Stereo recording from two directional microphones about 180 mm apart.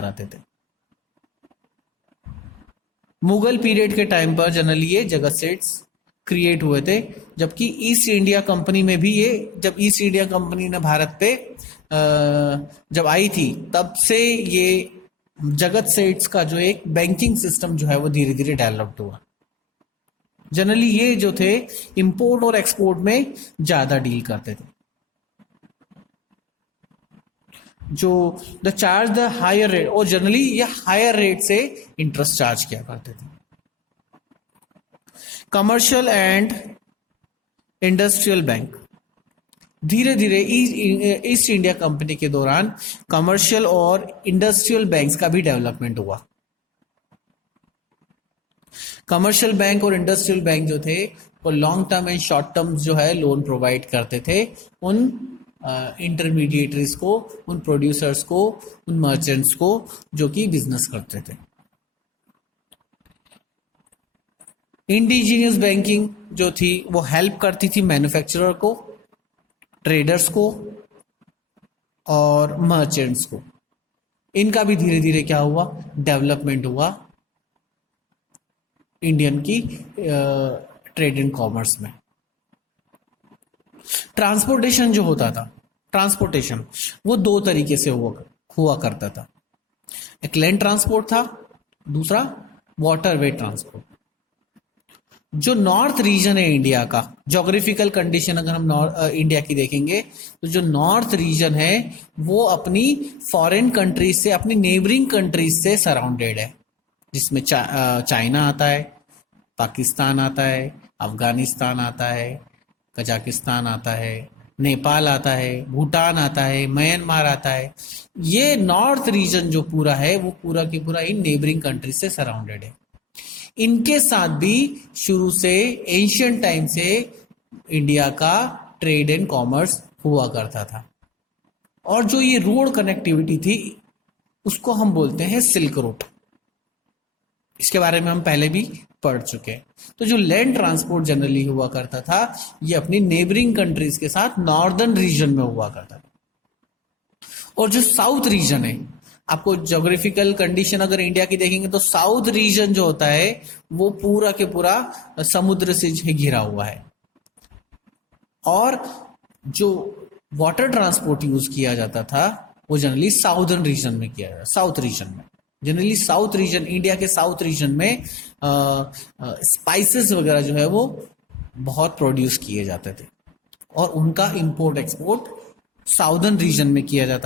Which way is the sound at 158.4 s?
50° left (ahead or behind).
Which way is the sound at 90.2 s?
55° left (ahead or behind).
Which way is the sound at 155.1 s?
55° left (ahead or behind).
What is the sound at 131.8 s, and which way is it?
A man's voice, 50° left (ahead or behind).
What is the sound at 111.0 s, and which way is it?
A man's voice, 55° left (ahead or behind).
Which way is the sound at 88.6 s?
50° left (ahead or behind).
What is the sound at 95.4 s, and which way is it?
Speech, 55° left (ahead or behind).